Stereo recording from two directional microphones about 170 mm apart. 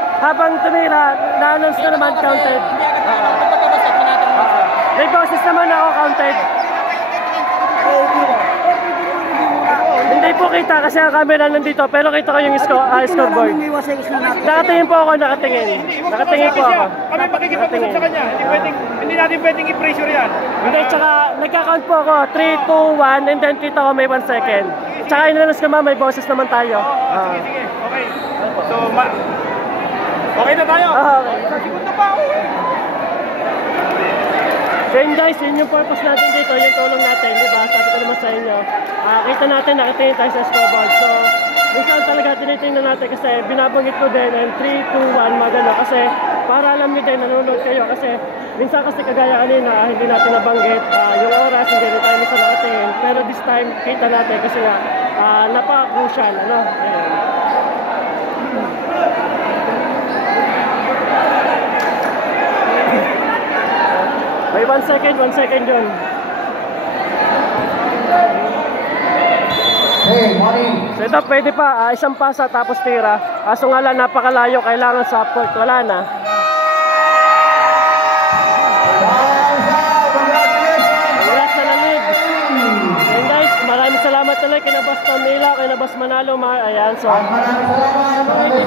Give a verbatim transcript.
Habang tumira, na-announce na naman counted. May boses naman ako counted. Hindi po kita kasi ang camera nandito, pero kita ko yung score, uh, scoreboard. Nakatingin po ako, nakatingin. Nakatingin po ako. Kami makikipag-usap sa kanya. Hindi, pwedeng, hindi natin pwedeng i-pressure yan. Hindi, tsaka nagka-count po ako. three, two, one, and then kita ko may one second. Tsaka inanos ko ma, may boses naman tayo. Oo, uh, sige, sige. Okay. So, ma okay na tayo? Oo, okay. Sasigod na pa ako eh. Then guys, yun yung purpose natin dito, yung tulong natin, di ba? Sabi ko naman sa inyo. Uh, kita natin, nakatingin tayo sa scoreboard. So, minsan talaga tinitingnan natin kasi binabanggit ko din and three, two, one, magano. Kasi para alam nyo din, nanonood kayo. Kasi minsan kasi kagaya kanina, hindi natin nabanggit uh, yung oras, hindi rin tayo minsan nakatingin. Pero this time, kita natin kasi nga, uh, napaka-crucial, ano? Ayan. May one second, one second yun. Hey, morning. So ito, pwede pa, uh, isang pasa tapos tira. Kaso nga lang, napakalayo, kailangan sa port. Wala na. Congrats sa lalig. And guys, maraming salamat ulit kina Boss Camila, kina Boss Manalo. Ayan, so.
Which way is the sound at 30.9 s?
10° right (ahead or behind).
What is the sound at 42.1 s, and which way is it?
Speech, 70° left (ahead or behind).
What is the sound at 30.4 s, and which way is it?
Speech, 30° right (ahead or behind).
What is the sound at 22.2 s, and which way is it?
Speech, centre (ahead or behind).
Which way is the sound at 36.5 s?
70° left (ahead or behind).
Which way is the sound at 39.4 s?
65° left (ahead or behind).